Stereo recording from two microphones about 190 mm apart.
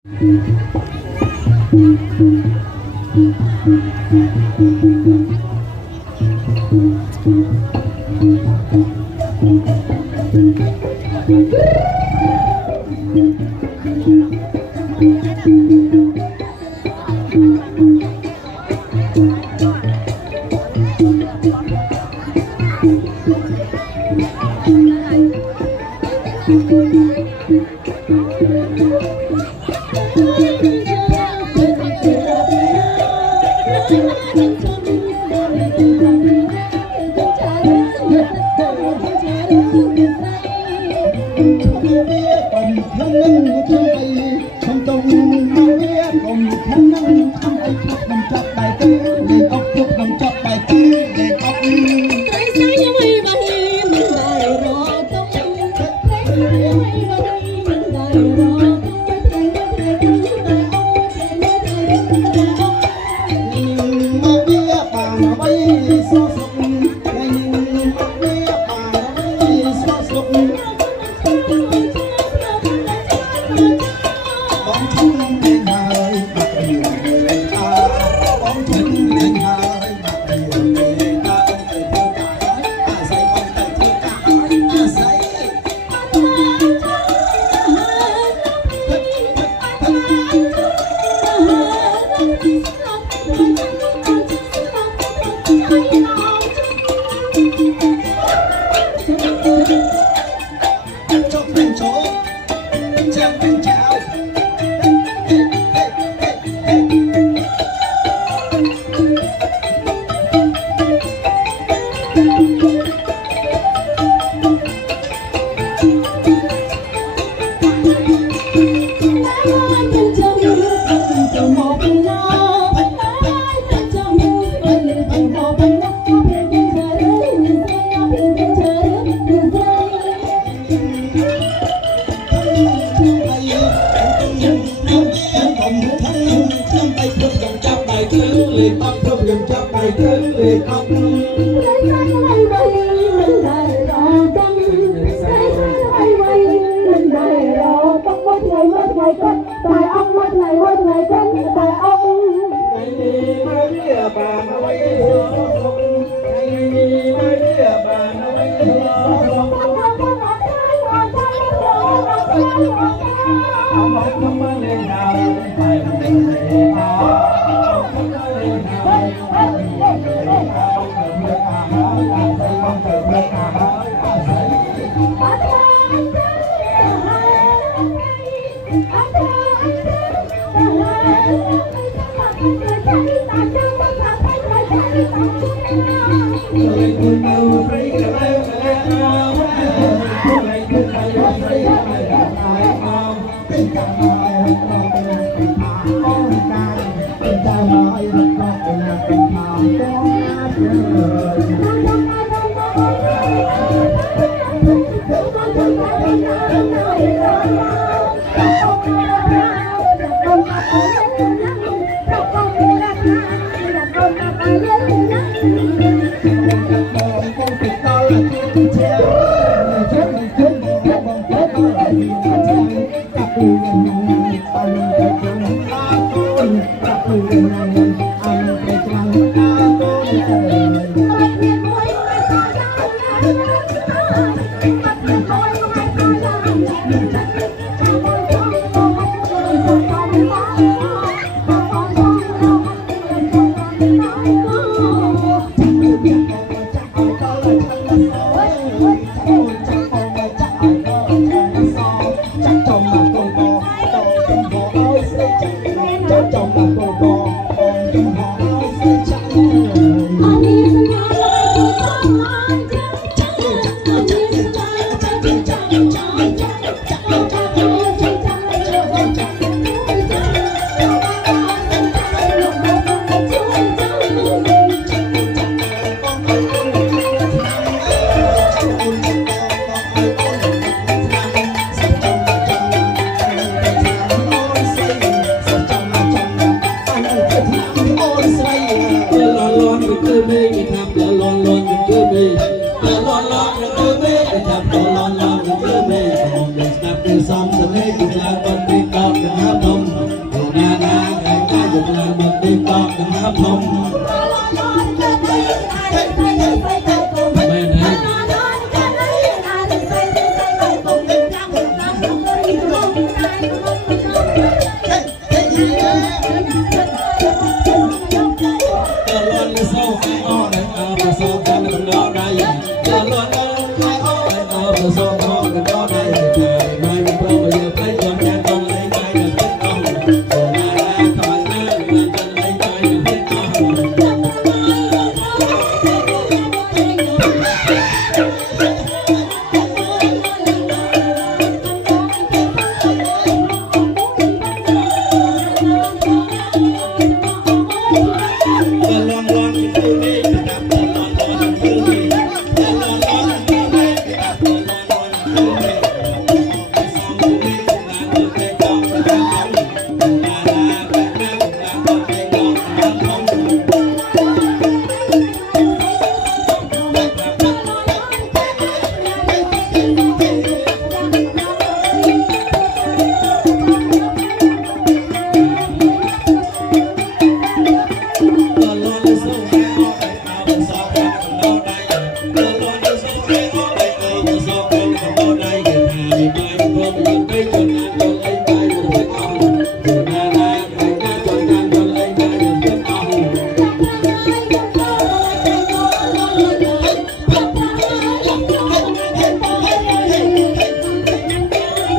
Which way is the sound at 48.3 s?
20° right (ahead or behind).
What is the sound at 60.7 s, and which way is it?
Music, 55° right (ahead or behind).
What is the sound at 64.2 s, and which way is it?
Music, 20° right (ahead or behind).